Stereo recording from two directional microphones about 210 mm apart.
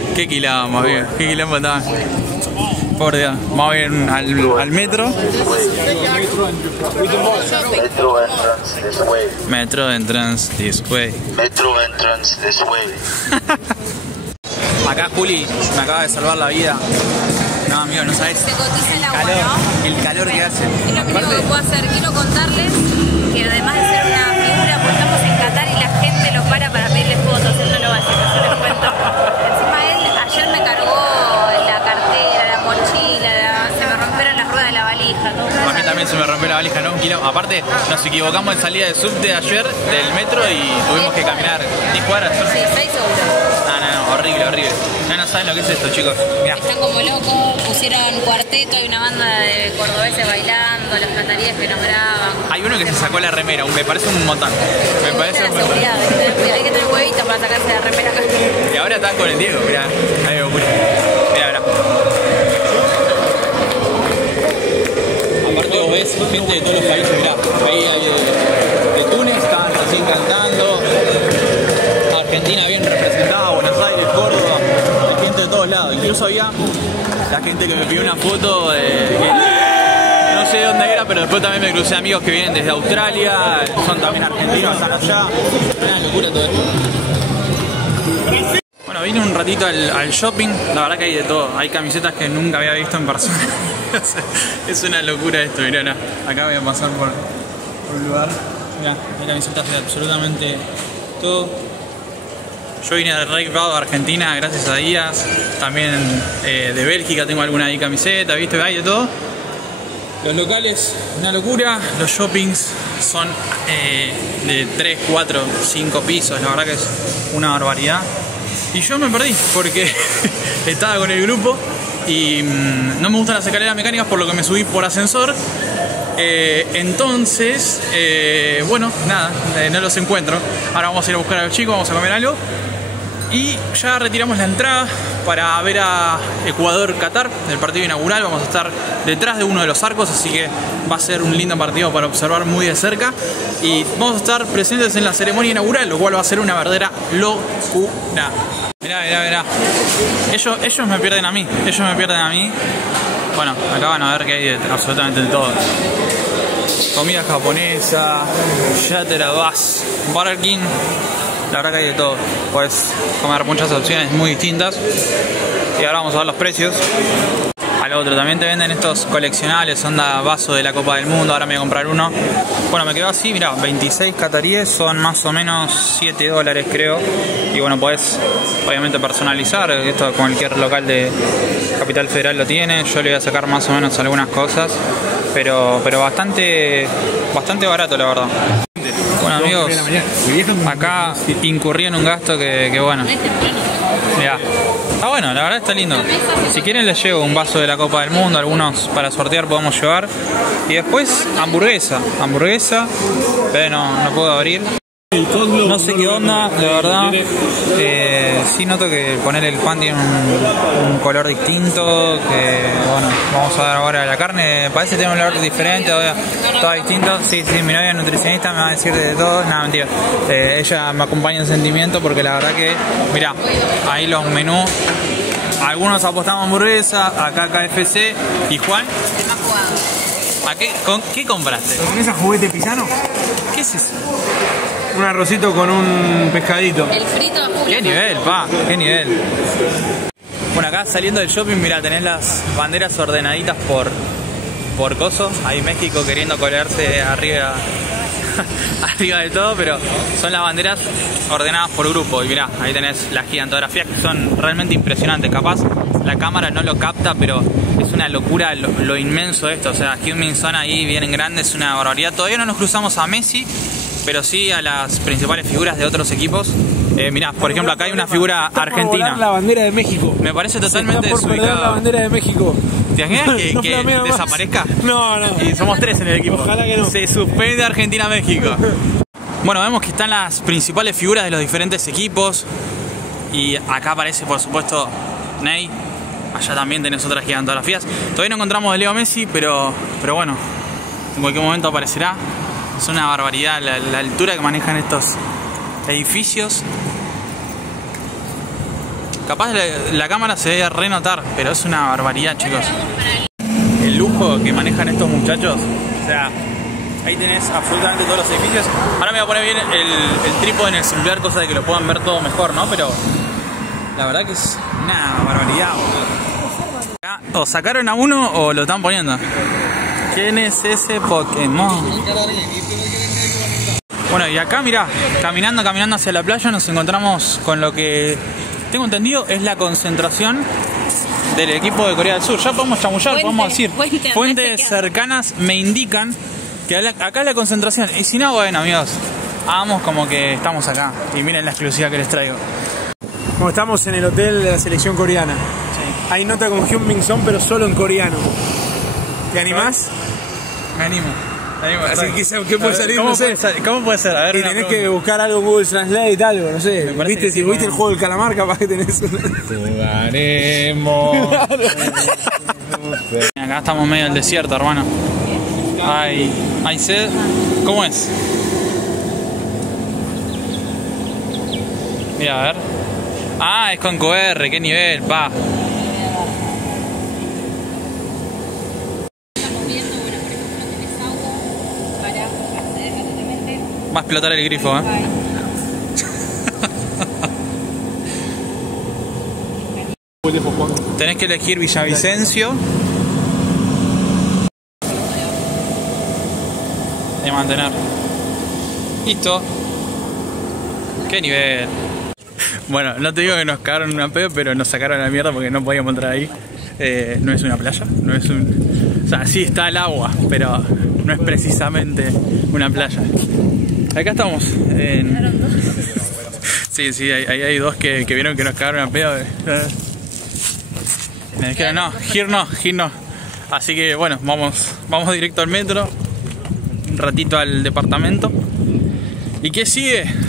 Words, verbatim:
Qué quilada, más bien. Qué quilada está. Por Dios. Vamos a ir al, al metro. Metro entrance this way. Metro entrance this way. Acá Juli me acaba de salvar la vida. No, amigo, no sabes. Se cotiza el, el agua, calor, ¿no? El calor bueno, que hace. Es lo primero que puedo hacer. Quiero contarles que además de ser una figura, pues estamos en Qatar y la gente lo para para pedirle fotos. Él no lo va a hacer, yo les cuento. Encima él ayer me cargó la cartera, la mochila, la, se me rompieron las ruedas de la valija. ¿No? A mí también se me rompió la valija, ¿no? Un kilo. Aparte, nos equivocamos en salida de subte ayer del metro y tuvimos que caminar diez cuadras. Sí, seis seguros. No, no, no, horrible, horrible. No, no saben lo que es esto, chicos. Mirá. Están como locos, pusieron cuarteto, hay una banda de cordobeses bailando, los cataríes que nombraban. Hay uno que se sacó la remera, me parece un montón. Me parece un montón. Seguridad, hay que tener, hay que tener huevitos para sacarse la remera acá. Y ahora están con el Diego, mirá. Ahí me ocurre. Mirá, mirá. Aparte vos ves gente de todos los países, mirá. Ahí hay de, de Túnez, están recién cantando. Argentina bien representada, Buenos Aires, Córdoba, hay gente de todos lados. Incluso había la gente que me pidió una foto de, que no sé de dónde era, pero después también me crucé amigos que vienen desde Australia, son también argentinos, están allá. Una locura todo esto. Bueno, vine un ratito al, al shopping, la verdad que hay de todo. Hay camisetas que nunca había visto en persona. Es una locura esto, mirá, mirá. Acá voy a pasar por, por un lugar. Mirá, hay camisetas de absolutamente todo. Yo vine de Rey Bravo de Argentina gracias a Díaz, también eh, de Bélgica tengo alguna ahí camiseta, ¿viste? Hay de todo. Los locales, una locura, los shoppings son eh, de tres, cuatro, cinco pisos, la verdad que es una barbaridad. Y yo me perdí porque estaba con el grupo y mmm, no me gustan las escaleras mecánicas, por lo que me subí por ascensor. Eh, entonces, eh, bueno, nada, eh, no los encuentro. Ahora vamos a ir a buscar a los chicos, vamos a comer algo. Y ya retiramos la entrada para ver a Ecuador-Qatar, el partido inaugural. Vamos a estar detrás de uno de los arcos, así que va a ser un lindo partido para observar muy de cerca. Y vamos a estar presentes en la ceremonia inaugural, lo cual va a ser una verdadera locura. Mirá, mirá, mirá. Ellos, ellos me pierden a mí, ellos me pierden a mí. Bueno, acá van a ver que hay de, absolutamente de todo. Comida japonesa, Yaterabas, Burger King. La verdad que hay de todo. Puedes comer muchas opciones muy distintas. Y ahora vamos a ver los precios. Al otro también te venden estos coleccionables, onda vaso de la Copa del Mundo. Ahora me voy a comprar uno. Bueno, me quedó así, mirá, veintiséis cataríes, son más o menos siete dólares creo. Y bueno, podés obviamente personalizar. Esto cualquier local de Capital Federal lo tiene. Yo le voy a sacar más o menos algunas cosas. Pero, pero bastante, bastante barato, la verdad. Bueno, amigos, acá incurrí en un gasto que, que bueno. Mirá. Ah, bueno, la verdad está lindo. Si quieren les llevo un vaso de la Copa del Mundo, algunos para sortear podemos llevar. Y después hamburguesa, hamburguesa, pero no, no puedo abrir. No sé qué onda, la verdad. Eh, sí noto que poner el pan tiene un, un color distinto. Que bueno, vamos a ver ahora la carne. Parece tener un olor diferente, todavía, todo distinto. Sí, sí, mi novia es nutricionista, me va a decir de todo. Nada, mentira. Eh, ella me acompaña en sentimiento porque la verdad que, mirá, ahí los menús. Algunos apostamos hamburguesa, acá K F C. ¿Y Juan? ¿A qué, con, ¿qué compraste? ¿Con ese juguete pisano? ¿Qué es eso? Un arrocito con un pescadito. El frito. Qué nivel, pa, qué nivel. Bueno, acá saliendo del shopping, mira, tenés las banderas ordenaditas por, por coso. Ahí México queriendo colarse arriba, arriba de todo, pero son las banderas ordenadas por grupo. Y mirá, ahí tenés las gigantografías que son realmente impresionantes. Capaz la cámara no lo capta, pero es una locura lo, lo inmenso esto. O sea, Heung-min Son ahí bien en grande, es una barbaridad. Todavía no nos cruzamos a Messi, pero sí a las principales figuras de otros equipos. Eh, mirá, por ejemplo, acá hay una figura argentina. La bandera de México. Me parece totalmente desubicado. Se está por perder la bandera de México. ¿Te imaginas que, no que desaparezca? No, no. Y somos tres en el equipo. Ojalá que no. Se suspende Argentina-México. Bueno, vemos que están las principales figuras de los diferentes equipos. Y acá aparece, por supuesto, Ney. Allá también tenés otras gigantografías. Todavía no encontramos de Leo Messi, pero, pero bueno, en cualquier momento aparecerá. Es una barbaridad la, la altura que manejan estos edificios. Capaz la, la cámara se debe renotar, pero es una barbaridad, chicos. El lujo que manejan estos muchachos. O sea, ahí tenés absolutamente todos los edificios. Ahora me voy a poner bien el, el trípode en el celular, cosa de que lo puedan ver todo mejor, ¿no? Pero la verdad que es una barbaridad, boludo. O sacaron a uno o lo están poniendo. ¿Quién es ese Pokémon? Bueno, y acá mirá, caminando, caminando hacia la playa nos encontramos con lo que tengo entendido es la concentración del equipo de Corea del Sur. Ya podemos chamullar, Fuente, podemos decir. Fuente, Fuentes cercanas me indican que acá es la concentración. Y si no, bueno, amigos, hagamos como que estamos acá. Y miren la exclusiva que les traigo. Como estamos en el hotel de la selección coreana. Sí. Hay nota con Heung-min Son, pero solo en coreano. ¿Te animás? Me animo. Así que, ¿qué puede salir? ¿Cómo, no sé. puede, ¿Cómo puede ser? A ver, y tenés que buscar algo en Google Translate y algo, no sé. ¿Viste? Si viste el juego del calamar, capaz que tenés una... Jugaremos. Acá estamos medio del desierto, hermano. Hay, hay sed. ¿Cómo es? Mira, a ver. Ah, es con Q R, qué nivel, pa. Va a explotar el grifo, ¿eh? Tenés que elegir Villavicencio. De mantener. Listo. Qué nivel. Bueno, no te digo que nos cagaron una pedo, pero nos sacaron a la mierda porque no podíamos entrar ahí. Eh, no es una playa, no es un... O sea, sí está el agua, pero no es precisamente una playa. Acá estamos en... Sí, sí, ahí hay, hay dos que, que vieron que nos cagaron a pedo. Me dijeron no, here no, here no. Así que bueno, vamos, vamos directo al metro. Un ratito al departamento. ¿Y qué sigue?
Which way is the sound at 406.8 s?
Centre (ahead or behind).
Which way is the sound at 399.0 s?
Centre (ahead or behind).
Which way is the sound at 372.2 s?
Centre (ahead or behind).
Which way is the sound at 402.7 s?
5° right (ahead or behind).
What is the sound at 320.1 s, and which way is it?
Speech, 10° left (ahead or behind).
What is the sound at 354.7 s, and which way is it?
Speech, 15° left (ahead or behind).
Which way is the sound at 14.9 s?
10° right (ahead or behind).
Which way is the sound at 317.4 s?
10° left (ahead or behind).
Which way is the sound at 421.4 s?
5° right (ahead or behind).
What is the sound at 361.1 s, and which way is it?
Speech, 35° left (ahead or behind).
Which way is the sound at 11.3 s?
45° left (ahead or behind).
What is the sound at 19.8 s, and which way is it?
Speech, 15° right (ahead or behind).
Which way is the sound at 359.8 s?
40° right (ahead or behind).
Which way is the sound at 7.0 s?
45° left (ahead or behind).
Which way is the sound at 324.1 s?
5° left (ahead or behind).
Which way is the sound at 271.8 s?
25° left (ahead or behind).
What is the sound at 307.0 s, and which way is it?
Speech, 10° right (ahead or behind).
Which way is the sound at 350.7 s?
10° right (ahead or behind).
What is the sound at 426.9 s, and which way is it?
Speech, centre (ahead or behind).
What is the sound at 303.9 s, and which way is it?
Speech, 10° right (ahead or behind).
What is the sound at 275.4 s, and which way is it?
Speech, 5° left (ahead or behind).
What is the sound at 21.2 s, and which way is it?
Speech, 20° left (ahead or behind).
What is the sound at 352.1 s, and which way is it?
Speech, 10° left (ahead or behind).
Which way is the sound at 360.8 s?
15° right (ahead or behind).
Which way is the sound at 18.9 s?
15° left (ahead or behind).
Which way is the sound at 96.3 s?
15° right (ahead or behind).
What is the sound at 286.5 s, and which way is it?
Speech, centre (ahead or behind).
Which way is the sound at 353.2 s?
10° right (ahead or behind).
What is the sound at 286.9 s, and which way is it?
Speech, centre (ahead or behind).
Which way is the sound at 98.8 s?
25° right (ahead or behind).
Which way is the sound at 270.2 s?
5° right (ahead or behind).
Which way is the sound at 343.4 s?
10° left (ahead or behind).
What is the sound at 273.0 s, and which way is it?
Speech, centre (ahead or behind).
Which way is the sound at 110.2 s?
25° right (ahead or behind).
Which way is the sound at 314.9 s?
15° right (ahead or behind).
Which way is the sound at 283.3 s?
5° left (ahead or behind).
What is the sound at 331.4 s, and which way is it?
Speech, centre (ahead or behind).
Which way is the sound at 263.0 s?
5° left (ahead or behind).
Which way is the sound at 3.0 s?
Centre (ahead or behind).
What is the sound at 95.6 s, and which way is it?
Speech, centre (ahead or behind).